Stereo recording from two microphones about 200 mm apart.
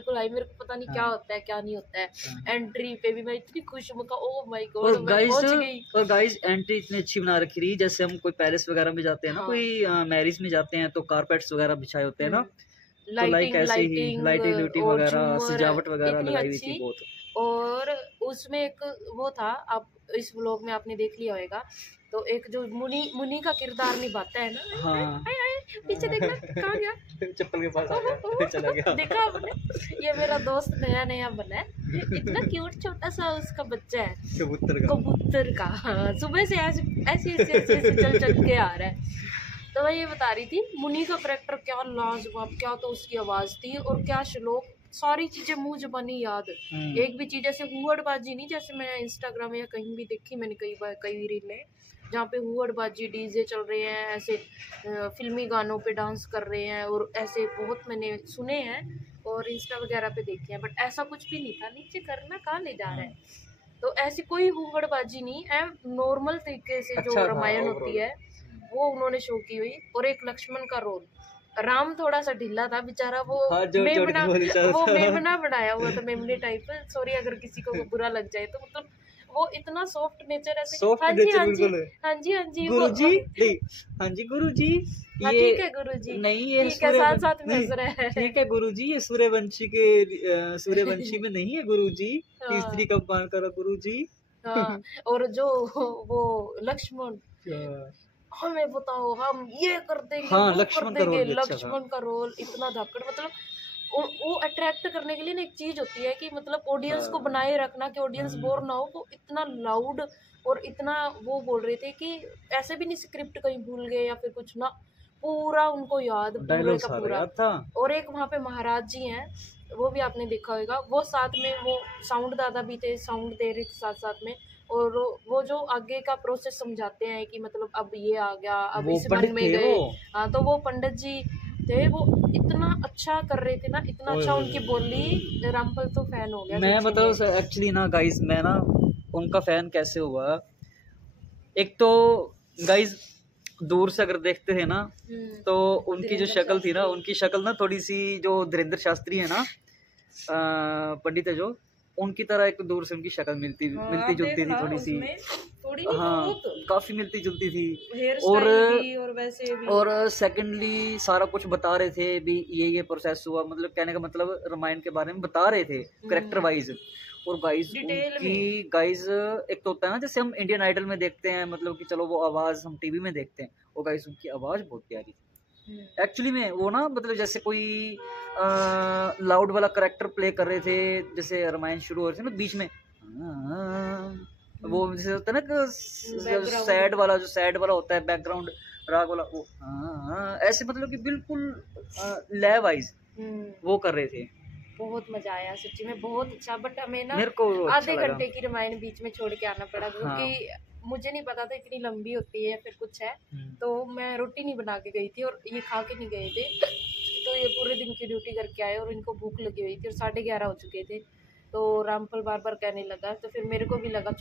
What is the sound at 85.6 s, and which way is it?
A woman's voice, 5° right (ahead or behind).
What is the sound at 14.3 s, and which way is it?
Speech, 20° left (ahead or behind).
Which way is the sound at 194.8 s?
15° right (ahead or behind).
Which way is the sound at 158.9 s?
45° right (ahead or behind).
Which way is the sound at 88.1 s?
25° left (ahead or behind).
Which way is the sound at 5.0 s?
35° left (ahead or behind).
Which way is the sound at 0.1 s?
Centre (ahead or behind).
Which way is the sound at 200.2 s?
15° right (ahead or behind).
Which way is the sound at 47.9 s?
10° right (ahead or behind).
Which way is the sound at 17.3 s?
5° right (ahead or behind).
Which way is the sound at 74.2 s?
25° left (ahead or behind).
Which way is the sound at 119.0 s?
5° right (ahead or behind).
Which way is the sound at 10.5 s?
30° left (ahead or behind).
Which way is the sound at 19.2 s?
5° right (ahead or behind).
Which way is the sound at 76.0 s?
5° right (ahead or behind).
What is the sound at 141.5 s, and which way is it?
Speech, 10° right (ahead or behind).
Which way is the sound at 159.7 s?
20° right (ahead or behind).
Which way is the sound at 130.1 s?
5° right (ahead or behind).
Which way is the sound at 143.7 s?
5° right (ahead or behind).